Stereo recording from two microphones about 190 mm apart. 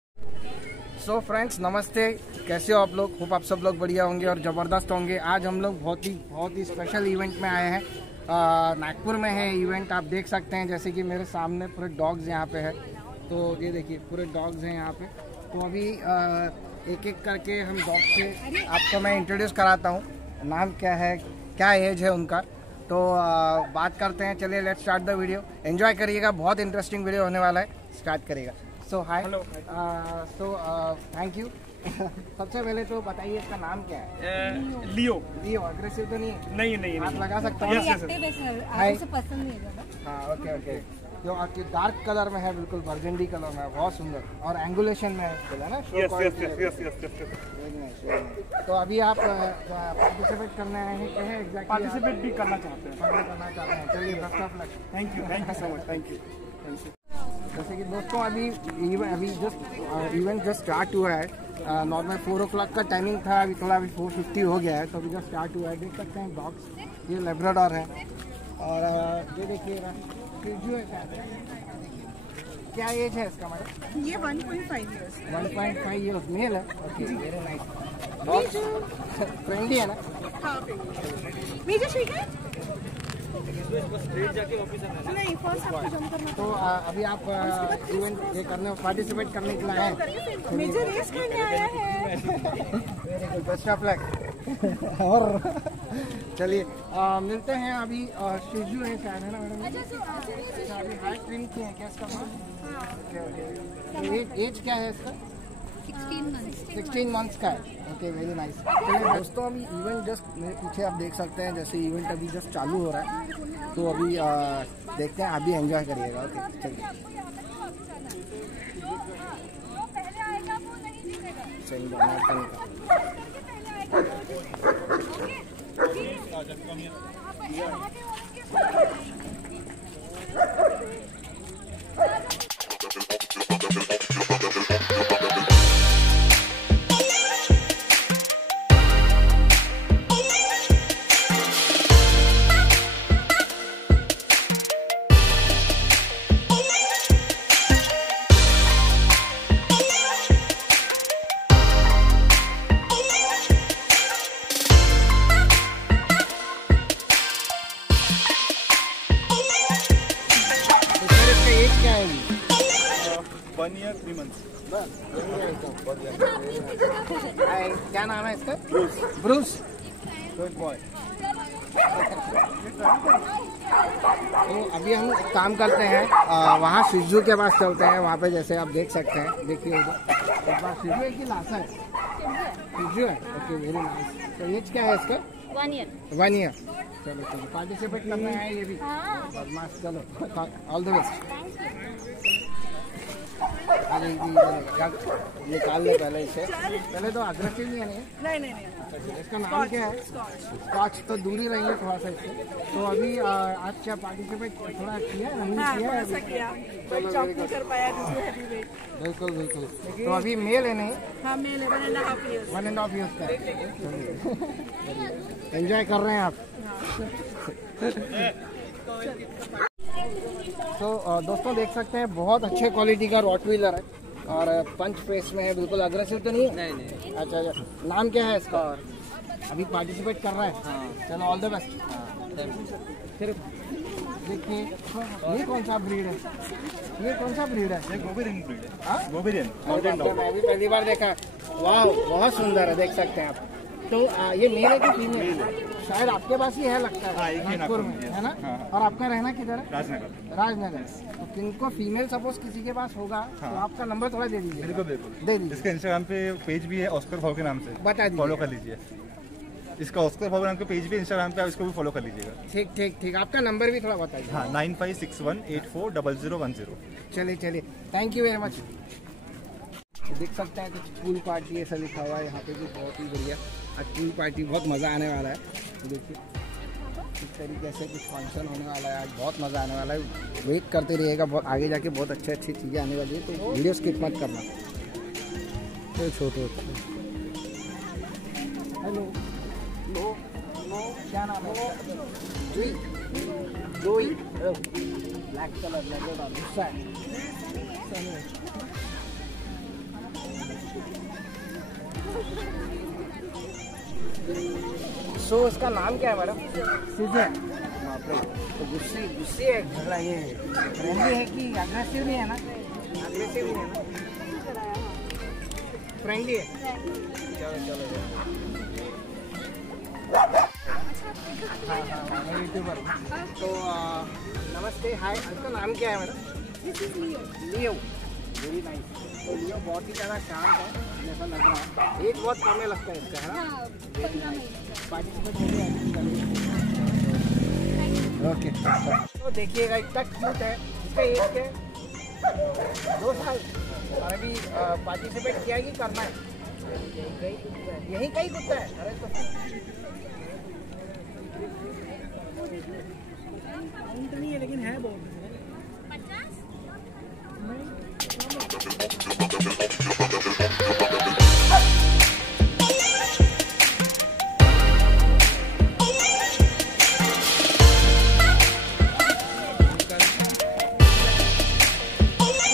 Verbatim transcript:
So friends नमस्ते, कैसे हो आप लोग? होप आप सब लोग बढ़िया होंगे और ज़बरदस्त होंगे। आज हम लोग बहुत ही बहुत ही स्पेशल इवेंट में आए हैं। नागपुर में है इवेंट, आप देख सकते हैं। जैसे कि मेरे सामने पूरे डॉग्स यहाँ पे है, तो ये देखिए पूरे डॉग्स हैं यहाँ पे। तो अभी आ, एक एक करके हम डॉग से आपको मैं इंट्रोड्यूस कराता हूँ। नाम क्या है, क्या एज है उनका, तो आ, बात करते हैं। चलिए let's start the video. Enjoy करिएगा, बहुत इंटरेस्टिंग वीडियो होने वाला है। स्टार्ट करेगा। सो हाय, सो थैंक यू। सबसे पहले तो बताइए इसका नाम क्या है? लियो। लियो अग्रेसिव तो नहीं है? नहीं नहीं, आप लगा सकते हो। पसंद नहीं है। हाँ ओके ओके। जो आपकी डार्क कलर में है, बिल्कुल बर्गंडी कलर में है, बहुत सुंदर और एंगुलेशन में है ना। Yes yes yes yes yes. तो अभी आप पार्टिसिपेट करने आए हैं? क्या है एग्जैक्टली? पार्टिसिपेट भी करना चाहते हैं? करना चाहते हैं। चलिए best of luck. Thank you thank you so much. Thank you thank you. जैसे कि दोस्तों अभी अभी जस्ट इवेंट जस्ट स्टार्ट हुआ है। नॉर्मल फोर ओ क्लॉक का टाइमिंग था, अभी थोड़ा अभी फोर फिफ्टी हो गया है, तो अभी जस्ट स्टार्ट हुआ है। देख सकते हैं डॉग्स, ये लैब्राडोर है और ये देखिएगा जो है। क्या एज है इसका मैडम? ये one point five years. One point five years mail है। Okay very nice. Dogs friendly है ना? हाँ मेजर ठीक है। नहीं फर्स्ट आपको जंप करना। तो आ, अभी आप इवेंट ये करने पार्टिसिपेट करने के लिए आए हैं? मेजर रेस करने आया है। Best of luck. और चलिए मिलते हैं। अभी शिजू है शायद, है ना मैडम? अभी हाइट ट्रिम की है क्या इसका? एज क्या है इसका? सिक्सटीन मंथ्स का है। Okay very nice. चलिए दोस्तों अभी इवेंट जस्ट मेरे पीछे आप देख सकते हैं, जैसे इवेंट अभी जस्ट चालू हो रहा है, तो अभी आ, देखते हैं, आप भी एंजॉय करिएगा। ओके चलिए। वन ईयर थ्री मंथ्स बस। क्या नाम है इसका? ब्रूस। Bruce good boy. तो अभी हम एक काम करते हैं, वहाँ शिजू के पास चलते हैं। वहाँ पे जैसे आप देख सकते हैं, देखिए उधर शिजू है कि लासा है? शिजू है। Okay very nice. तो एज क्या है इसका? One year. One year. चलो चलो पार्टिसिपेट करना है ये भी। बदमाश। चलो ऑल द बेस्ट। निकाल ले पहले इसे। पहले तो अग्रेसिव नहीं है। नहीं नहीं नहीं। इसका नाम क्या है? स्कॉच। तो दूर ही रहेंगे थोड़ा सा इससे। तो अभी आज क्या पार्टिसिपेट थोड़ा किया रनिंग किया है? कर पाया बिल्कुल बिल्कुल। तो अभी मेल है नहीं? हाँ मेल है, one and half years one and half years का। एंजॉय कर रहे हैं आप? तो दोस्तों देख सकते हैं बहुत अच्छे क्वालिटी का रॉटवीलर है और पंच फेस में है, बिल्कुल अग्रेसिव तो नहीं है? नहीं नहीं। अच्छा अच्छा, नाम क्या है इसका? अभी पार्टिसिपेट कर रहा है? हाँ। चलो ऑल द बेस्ट। सिर्फ देखिए ये कौन सा ब्रीड है? ये कौन सा ब्रीड है? गोबेरियन ब्रीड है। गोबेरियन माउंटेन डॉग। मैं भी पहली बार देखा। वाह बहुत सुंदर है, देख सकते हैं आप। तो ये मेल है कि फीमेल? शायद आपके पास ही है लगता है नागपुर में, है ना? और आपका रहना किधर है? राजनगर। राजनगर। तो किनको फीमेल सपोज किसी के पास होगा तो आपका नंबर थोड़ा दे दीजिए। बिल्कुल बिल्कुल दे दीजिए। इसका इंस्टाग्राम पे पेज भी है ऑस्कर भाव के नाम से, बता दीजिए, फॉलो कर लीजिए। इसका ऑस्कर भाव नाम का पेज भी इंस्टाग्राम पे, आप इसको भी फॉलो कर लीजिएगा। ठीक ठीक ठीक। आपका नंबर भी थोड़ा बताइए। हाँ nine five six one eight four double zero one zero. चलिए चलिए, थैंक यू वेरी मच। देख सकते हैं कुछ पूल पार्टी ऐसा लिखा हुआ है यहाँ पे भी, बहुत ही बढ़िया। आज पूल पार्टी बहुत मज़ा आने वाला है। देखिए इस तरीके से कुछ फंक्शन होने वाला है आज, बहुत मज़ा आने वाला है। वेट करते रहिएगा, बहुत आगे जाके बहुत अच्छी अच्छी चीज़ें आने वाली है, तो वीडियो स्किप मत करना। तो छोटे हेलो लो लो क्या नाम है? जोई। जोई ब्लैक कलर लगेगा, गुस्सा है। सो so, इसका नाम क्या है मैडम? सीजन। तो गुस्से गुस्से है, झगड़ा ये फ्रेंडली है कि अग्रेसिव नहीं है ना? अग्रेसिव नहीं है ना, फ्रेंडली है। चलो चलो हाँ हाँ हाँ मैं यूट्यूबर हूँ। तो नमस्ते, हाय। इसका नाम क्या है मैडम? लियो। Very nice. तो लियो बहुत ही ज़्यादा शांत है ऐसा लग रहा है, एक बहुत कम लगता है इसका, है ना? Very nice. पार्टिसिपेट हो गया। ओके तो देखिएगा इतना क्यूट है। इसका एज क्या है? दो साल। और अभी पार्टिसिपेट किया कि करना है? यही कहीं कुत्ता है? अरे तो नहीं है लेकिन है बहुत।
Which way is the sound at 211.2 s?
25° right (ahead or behind).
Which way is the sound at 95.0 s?
30° left (ahead or behind).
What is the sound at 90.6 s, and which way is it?
Speech, 10° right (ahead or behind).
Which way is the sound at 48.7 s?
35° right (ahead or behind).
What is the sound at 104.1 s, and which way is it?
Speech, 20° right (ahead or behind).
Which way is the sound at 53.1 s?
55° right (ahead or behind).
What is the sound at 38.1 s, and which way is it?
Speech, 30° left (ahead or behind).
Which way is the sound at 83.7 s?
55° left (ahead or behind).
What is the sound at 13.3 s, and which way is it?
Speech, 60° left (ahead or behind).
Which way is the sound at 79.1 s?
25° left (ahead or behind).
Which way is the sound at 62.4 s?
25° left (ahead or behind).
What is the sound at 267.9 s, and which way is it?
Speech, 25° left (ahead or behind).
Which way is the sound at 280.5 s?
20° left (ahead or behind).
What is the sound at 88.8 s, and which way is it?
Speech, 10° left (ahead or behind).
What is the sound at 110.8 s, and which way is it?
Speech, 10° left (ahead or behind).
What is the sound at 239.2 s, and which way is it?
Speech, 10° left (ahead or behind).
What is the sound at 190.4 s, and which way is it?
Speech, 30° left (ahead or behind).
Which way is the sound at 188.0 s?
10° left (ahead or behind).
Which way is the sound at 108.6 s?
35° left (ahead or behind).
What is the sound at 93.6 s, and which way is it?
Speech, 25° left (ahead or behind).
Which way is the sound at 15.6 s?
55° left (ahead or behind).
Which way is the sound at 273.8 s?
65° right (ahead or behind).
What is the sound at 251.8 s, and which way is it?
Speech, 30° left (ahead or behind).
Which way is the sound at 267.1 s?
60° left (ahead or behind).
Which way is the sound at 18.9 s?
10° left (ahead or behind).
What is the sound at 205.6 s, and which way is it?
A woman's voice, 10° left (ahead or behind).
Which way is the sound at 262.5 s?
65° left (ahead or behind).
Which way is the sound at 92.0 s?
40° left (ahead or behind).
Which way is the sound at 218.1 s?
50° right (ahead or behind).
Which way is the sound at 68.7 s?
40° left (ahead or behind).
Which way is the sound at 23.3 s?
5° left (ahead or behind).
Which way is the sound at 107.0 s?
25° right (ahead or behind).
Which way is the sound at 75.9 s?
35° left (ahead or behind).